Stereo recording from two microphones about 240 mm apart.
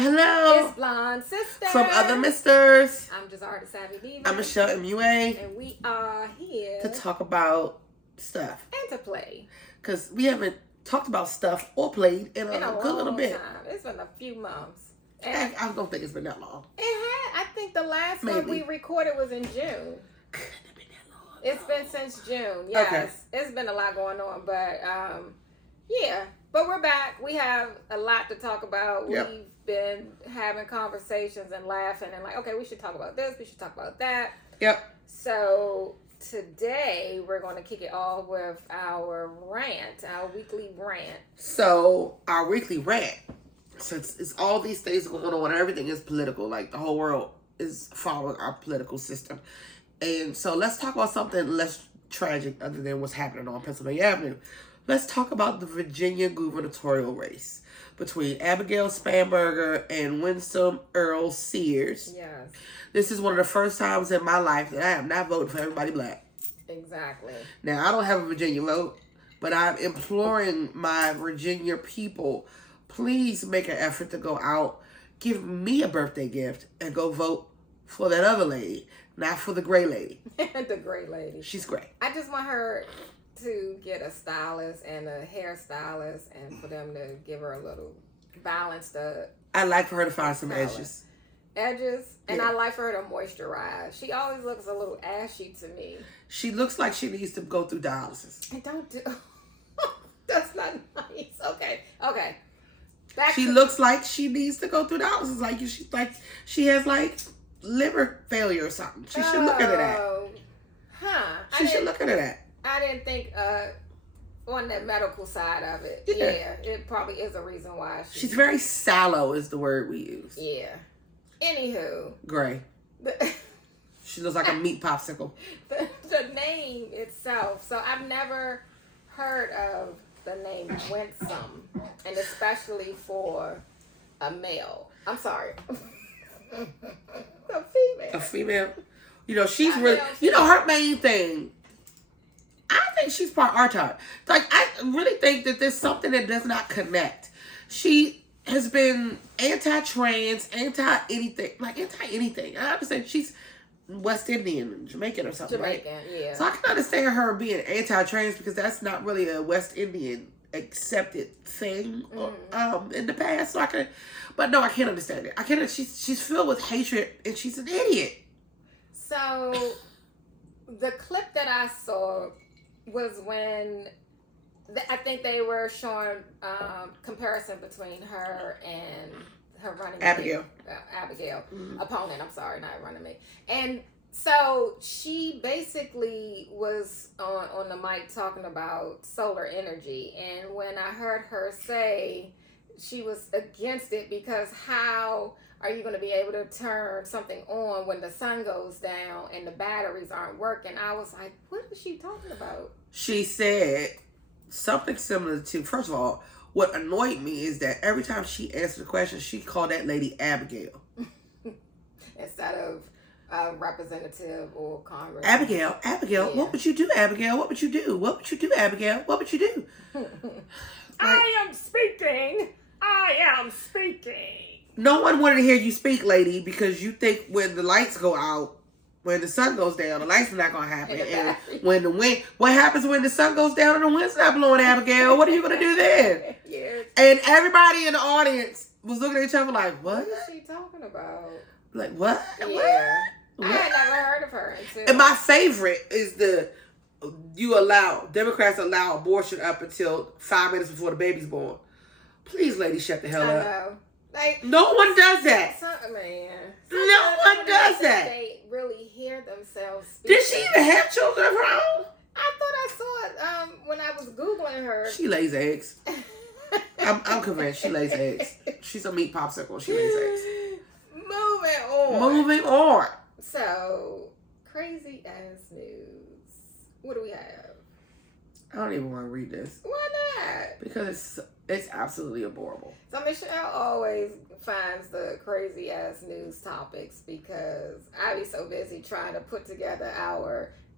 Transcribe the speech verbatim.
Hello. It's Blonde Sisters. From Other Misters. I'm Jazara Savvy Diva. I'm Michelle M U A. And we are here to talk about stuff. And to play. Because we haven't talked about stuff or played in a, in a good little bit. Time. It's been a few months. And I, I don't think it's been that long. It had. I think the last Maybe. one we recorded was in June. Couldn't have been that long. It's been since June. Yes. Okay. It's been a lot going on. But, um, yeah. But we're back. We have a lot to talk about. Yep. We've been having conversations and laughing and like, okay, we should talk about this. We should talk about that. Yep. So today we're going to kick it off with our rant, our weekly rant. So our weekly rant, since it's all these things going on and everything is political, like the whole world is following our political system. And so let's talk about something less tragic other than what's happening on Pennsylvania Avenue. Let's talk about the Virginia gubernatorial race between Abigail Spanberger and Winsome Earl Sears. Yes. This is one of the first times in my life that I am not voting for everybody black. Exactly. Now, I don't have a Virginia vote, but I'm imploring my Virginia people, please make an effort to go out, give me a birthday gift, and go vote for that other lady, not for the gray lady. The gray lady. She's gray. I just want her to get a stylist and a hairstylist and for them to give her a little balance to I'd like for her to find some color. edges. Edges? And yeah. I'd like for her to moisturize. She always looks a little ashy to me. She looks like she needs to go through dialysis. And don't do that's not nice. Okay. Okay. Back she to... looks like she needs to go through dialysis. Like she like she has like liver failure or something. She oh. should look into that. Huh. She I should look into that. I didn't think uh, on that medical side of it. Yeah. yeah, it probably is a reason why. She... She's very sallow is the word we use. Yeah. Anywho. Gray. The... She looks like a meat popsicle. The, the name itself. So I've never heard of the name Winsome, and especially for a male. I'm sorry. A female. A female. You know, she's really, you know, her main thing, I think she's part our type. Like, I really think that there's something that does not connect. She has been anti-trans, anti-anything, like anti-anything. I understand she's West Indian, Jamaican or something, Jamaican, right? yeah. So I can understand her being anti-trans because that's not really a West Indian accepted thing mm. um, in the past. So I can, but no, I can't understand it. I can't. She's she's filled with hatred and she's an idiot. So the clip that I saw was when I think they were showing um, comparison between her and her running Abigail. mate. Uh, Abigail. Mm-hmm. Opponent, I'm sorry, not running mate. And so she basically was on, on the mic talking about solar energy. And when I heard her say she was against it because how are you going to be able to turn something on when the sun goes down and the batteries aren't working? I was like, what is she talking about? She said something similar to, first of all, what annoyed me is that every time she answered a question, she called that lady Abigail. Instead of a representative or Congress. Abigail, Abigail, yeah. What would you do, Abigail? What would you do? What would you do, Abigail? What would you do? Like, I am speaking. I am speaking. No one wanted to hear you speak, lady, because you think when the lights go out, when the sun goes down, the lights are not going to happen. And when the wind, what happens when the sun goes down and the wind's not blowing, Abigail? What are you going to do then? Yes. And everybody in the audience was looking at each other like, what? What is she talking about? Like, what? Yeah. What? I had never heard of her. Until... And my favorite is the, you allow, Democrats allow abortion up until five minutes before the baby's born. Please, lady, shut the hell I up. Know. Like, no one does that. Some, man, no one does that. They really hear themselves speak. Did she even have children of her own? I thought I saw it um, when I was Googling her. She lays eggs. I'm, I'm convinced she lays eggs. She's a meat popsicle. She lays eggs. Moving on. Moving on. So, crazy ass news. What do we have? I don't even want to read this. Why not? Because it's it's absolutely adorable. So Michelle always finds the crazy ass news topics because I be so busy trying to put together our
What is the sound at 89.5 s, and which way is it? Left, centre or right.
Speech, centre.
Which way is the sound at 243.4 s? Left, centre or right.
Centre.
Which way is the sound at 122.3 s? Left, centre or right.
Centre.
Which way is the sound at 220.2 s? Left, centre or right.
Centre.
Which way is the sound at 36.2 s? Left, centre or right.
Centre.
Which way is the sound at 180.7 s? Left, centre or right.
Centre.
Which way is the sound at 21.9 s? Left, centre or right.
Centre.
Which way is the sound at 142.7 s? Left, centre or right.
Centre.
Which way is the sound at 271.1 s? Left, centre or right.
Centre.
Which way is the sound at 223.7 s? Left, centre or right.
Centre.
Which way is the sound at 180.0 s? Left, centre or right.
Centre.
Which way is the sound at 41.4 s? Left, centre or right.
Centre.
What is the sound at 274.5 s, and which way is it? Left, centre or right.
A woman's voice, centre.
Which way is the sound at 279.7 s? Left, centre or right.
Centre.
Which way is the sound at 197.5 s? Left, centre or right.
Centre.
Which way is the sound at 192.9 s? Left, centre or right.
Centre.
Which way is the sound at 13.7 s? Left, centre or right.
Centre.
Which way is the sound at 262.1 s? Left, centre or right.
Centre.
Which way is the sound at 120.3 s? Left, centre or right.
Centre.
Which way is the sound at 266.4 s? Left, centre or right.
Centre.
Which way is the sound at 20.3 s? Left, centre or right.
Centre.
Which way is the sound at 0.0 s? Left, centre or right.
Centre.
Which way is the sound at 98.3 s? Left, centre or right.
Centre.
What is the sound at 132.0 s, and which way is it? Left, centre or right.
A woman's voice, centre.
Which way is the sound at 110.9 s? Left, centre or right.
Centre.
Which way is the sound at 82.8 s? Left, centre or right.
Centre.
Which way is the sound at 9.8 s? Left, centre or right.
Centre.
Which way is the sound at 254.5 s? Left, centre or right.
Centre.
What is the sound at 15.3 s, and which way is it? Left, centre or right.
Speech, centre.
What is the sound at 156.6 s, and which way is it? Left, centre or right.
Speech, centre.